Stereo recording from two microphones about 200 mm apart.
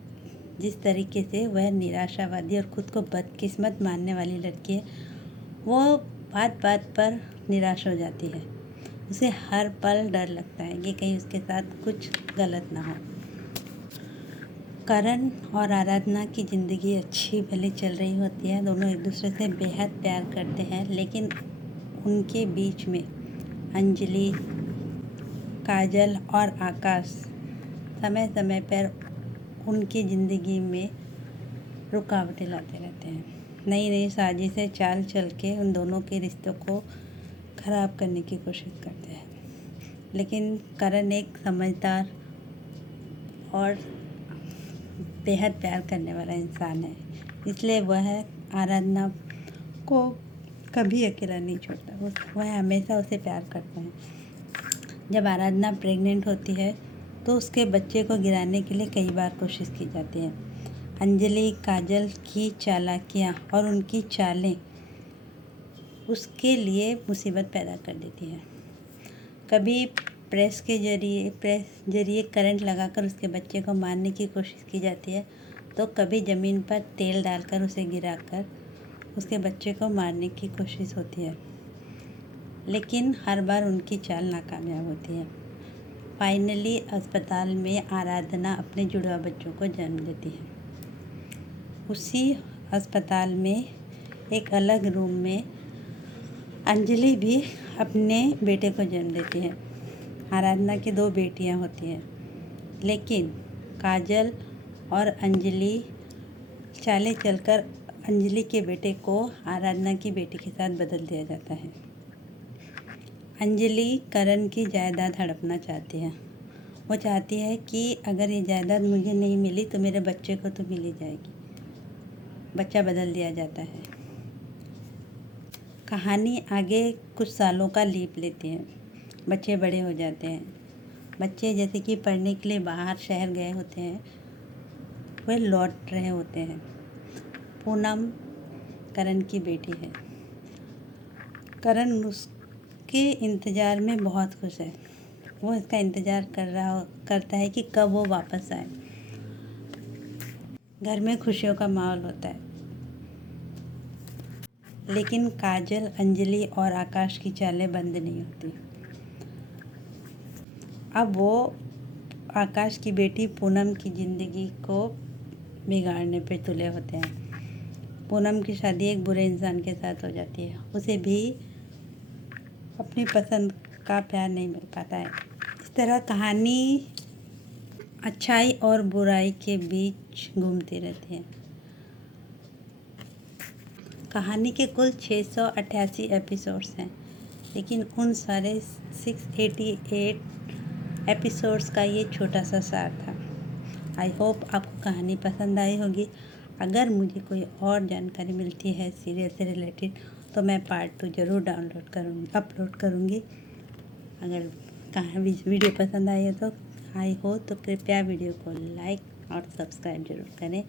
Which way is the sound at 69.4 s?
Centre (ahead or behind).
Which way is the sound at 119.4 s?
Centre (ahead or behind).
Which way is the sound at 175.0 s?
40° left (ahead or behind).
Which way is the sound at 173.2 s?
Centre (ahead or behind).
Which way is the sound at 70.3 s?
Centre (ahead or behind).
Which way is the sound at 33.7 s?
Centre (ahead or behind).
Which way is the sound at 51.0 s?
5° left (ahead or behind).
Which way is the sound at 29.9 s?
Centre (ahead or behind).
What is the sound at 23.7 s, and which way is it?
A woman's voice, centre (ahead or behind).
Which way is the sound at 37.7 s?
Centre (ahead or behind).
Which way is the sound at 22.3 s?
Centre (ahead or behind).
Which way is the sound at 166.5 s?
45° left (ahead or behind).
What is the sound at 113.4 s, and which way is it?
A woman's voice, centre (ahead or behind).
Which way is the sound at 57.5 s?
Centre (ahead or behind).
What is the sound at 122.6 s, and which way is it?
Speech, centre (ahead or behind).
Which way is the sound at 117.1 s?
Centre (ahead or behind).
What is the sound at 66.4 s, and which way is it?
A woman's voice, centre (ahead or behind).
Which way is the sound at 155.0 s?
Centre (ahead or behind).